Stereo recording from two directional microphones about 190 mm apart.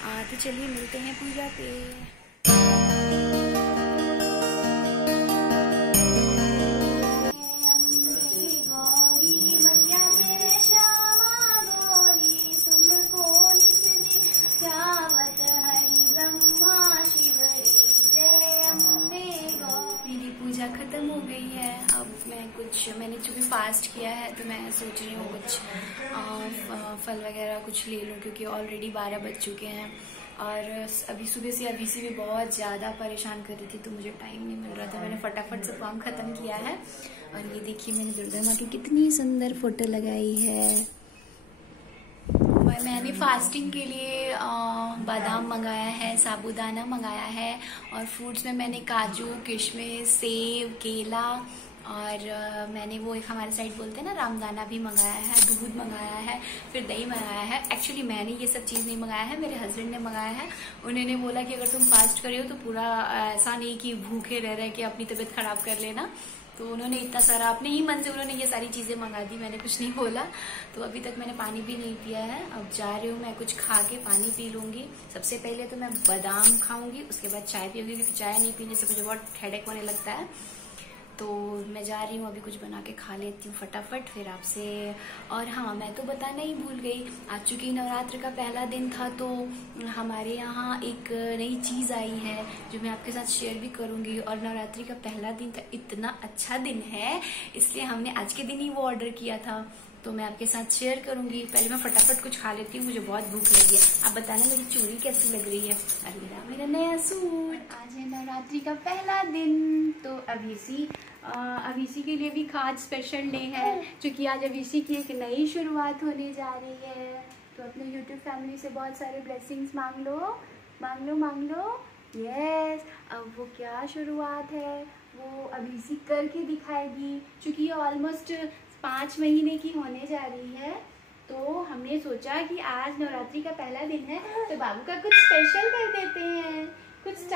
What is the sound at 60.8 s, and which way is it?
A woman's voice, 5° left (ahead or behind).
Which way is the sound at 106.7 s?
10° left (ahead or behind).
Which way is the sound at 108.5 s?
5° left (ahead or behind).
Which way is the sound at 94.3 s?
5° left (ahead or behind).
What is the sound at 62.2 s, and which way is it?
A woman's voice, 10° left (ahead or behind).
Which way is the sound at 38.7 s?
50° left (ahead or behind).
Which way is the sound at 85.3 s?
10° left (ahead or behind).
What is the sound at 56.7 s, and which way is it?
A woman's voice, 10° left (ahead or behind).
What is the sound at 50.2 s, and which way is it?
A woman's voice, centre (ahead or behind).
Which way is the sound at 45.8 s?
Centre (ahead or behind).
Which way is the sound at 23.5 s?
5° left (ahead or behind).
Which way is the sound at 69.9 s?
5° left (ahead or behind).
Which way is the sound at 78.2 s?
10° left (ahead or behind).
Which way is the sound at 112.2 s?
5° right (ahead or behind).